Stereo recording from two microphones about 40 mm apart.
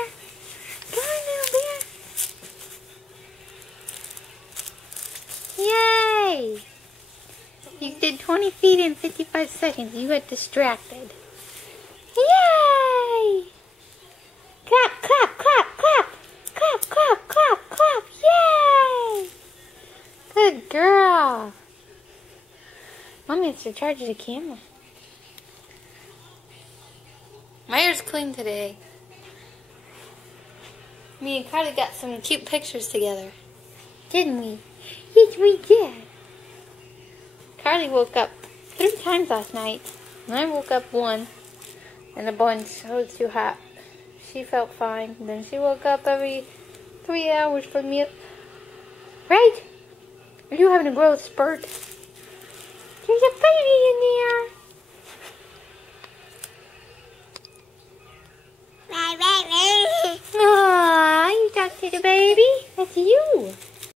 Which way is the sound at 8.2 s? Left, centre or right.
Left.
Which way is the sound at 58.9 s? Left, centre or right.
Centre.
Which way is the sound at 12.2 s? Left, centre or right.
Left.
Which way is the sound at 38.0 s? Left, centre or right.
Left.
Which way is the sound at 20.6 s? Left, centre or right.
Left.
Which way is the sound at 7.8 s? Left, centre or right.
Left.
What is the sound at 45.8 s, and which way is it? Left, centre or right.
Speech, left.